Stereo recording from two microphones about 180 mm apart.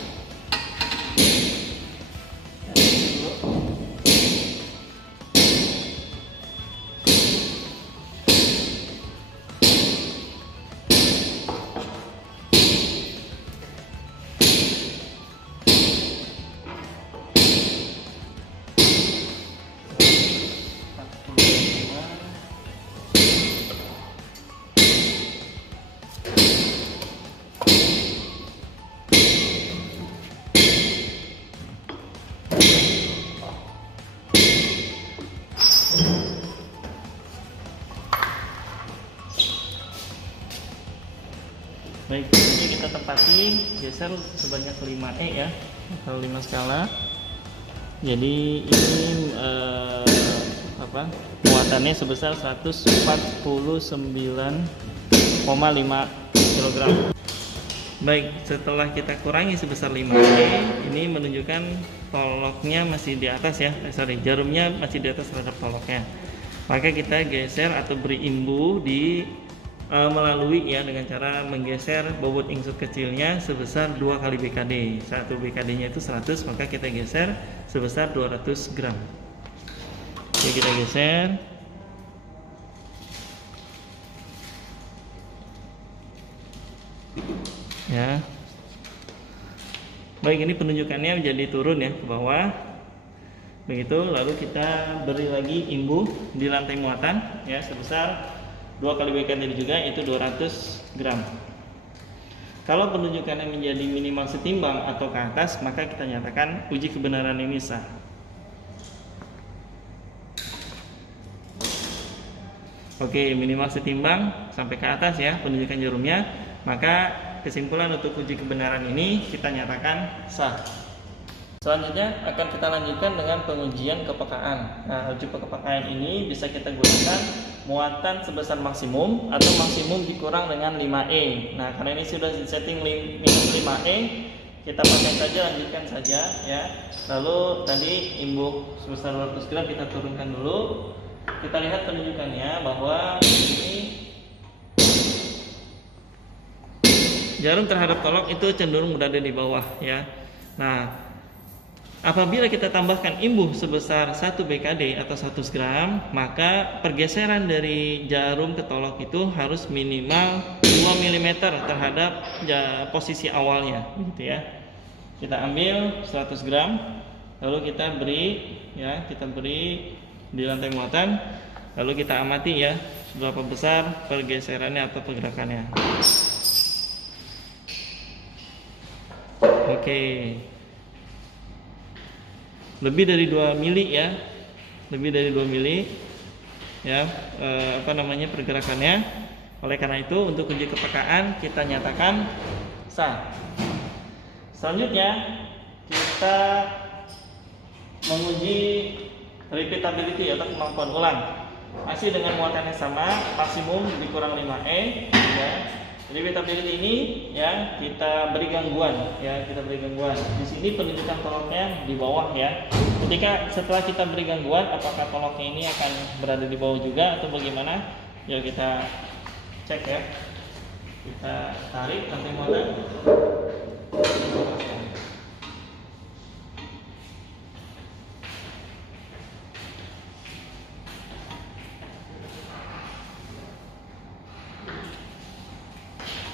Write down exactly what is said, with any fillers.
Baik, ini kita tepati, geser sebanyak lima E ya, atau lima skala. Jadi ini eh, apa? Muatannya sebesar seratus empat puluh sembilan koma lima kilogram. Baik, setelah kita kurangi sebesar lima E, ini menunjukkan toloknya masih di atas ya, eh, sorry, jarumnya masih di atas terhadap toloknya. Maka kita geser atau beri imbu di Uh, melalui ya dengan cara menggeser bobot ingsut kecilnya sebesar dua kali B K D. Satu B K D nya itu seratus, maka kita geser sebesar dua ratus gram. Oke, kita geser. Ya. Baik, ini penunjukannya menjadi turun ya ke bawah. Begitu, lalu kita beri lagi imbu di lantai muatan ya sebesar dua kali B K D juga, itu dua ratus gram. Kalau penunjukannya menjadi minimal setimbang atau ke atas, maka kita nyatakan uji kebenaran ini sah. Oke, minimal setimbang sampai ke atas ya penunjukan jarumnya, maka kesimpulan untuk uji kebenaran ini kita nyatakan sah. Selanjutnya akan kita lanjutkan dengan pengujian kepekaan. Nah, uji kepekaan ini bisa kita gunakan muatan sebesar maksimum atau maksimum dikurang dengan lima E. Nah, karena ini sudah disetting minus lima E, kita pakai saja, lanjutkan saja ya. Lalu tadi imbu sebesar dua ratus gram kita turunkan dulu. Kita lihat penunjukannya bahwa ini jarum terhadap tolok itu cenderung berada di bawah ya. Nah, apabila kita tambahkan imbu sebesar satu B K D atau seratus gram, maka pergeseran dari jarum ke tolok itu harus minimal dua milimeter terhadap ya, posisi awalnya gitu ya. Kita ambil seratus gram, lalu kita beri ya, kita beri di lantai muatan, lalu kita amati ya seberapa besar pergeserannya atau pergerakannya. Oke. Lebih dari dua mili ya, lebih dari dua mili ya, eh, apa namanya pergerakannya. Oleh karena itu untuk uji kepekaan kita nyatakan sah. Selanjutnya kita menguji repeatability atau kemampuan ulang. Masih dengan muatan yang sama, maksimum dikurang lima E ya. Repeatability ini ya kita beri gangguan ya, kita beri gangguan. Di sini penunjukan toloknya di bawah ya. Ketika setelah kita beri gangguan, apakah toloknya ini akan berada di bawah juga atau bagaimana? Ya kita cek ya. Kita tarik lantai muatan.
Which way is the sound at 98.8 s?
40° right (ahead or behind).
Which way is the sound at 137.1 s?
15° right (ahead or behind).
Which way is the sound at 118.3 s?
70° right (ahead or behind).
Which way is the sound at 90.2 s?
55° right (ahead or behind).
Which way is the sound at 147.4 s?
60° right (ahead or behind).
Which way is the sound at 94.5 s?
50° right (ahead or behind).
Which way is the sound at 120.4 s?
35° right (ahead or behind).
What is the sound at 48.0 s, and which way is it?
Mantra, 30° right (ahead or behind).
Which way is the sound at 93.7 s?
55° right (ahead or behind).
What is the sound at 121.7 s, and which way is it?
A man's voice, 25° right (ahead or behind).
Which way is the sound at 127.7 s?
20° right (ahead or behind).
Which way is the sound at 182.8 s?
50° right (ahead or behind).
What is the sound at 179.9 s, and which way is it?
A man's voice, 50° right (ahead or behind).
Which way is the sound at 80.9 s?
55° right (ahead or behind).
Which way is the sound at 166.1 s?
40° right (ahead or behind).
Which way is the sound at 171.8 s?
55° right (ahead or behind).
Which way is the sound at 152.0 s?
60° right (ahead or behind).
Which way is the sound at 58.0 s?
65° right (ahead or behind).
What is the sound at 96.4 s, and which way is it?
A man's voice, 65° right (ahead or behind).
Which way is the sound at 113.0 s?
55° right (ahead or behind).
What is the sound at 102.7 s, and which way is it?
A man's voice, 45° right (ahead or behind).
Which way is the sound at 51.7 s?
30° right (ahead or behind).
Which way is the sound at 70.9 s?
60° right (ahead or behind).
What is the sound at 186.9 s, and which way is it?
A man's voice, 50° right (ahead or behind).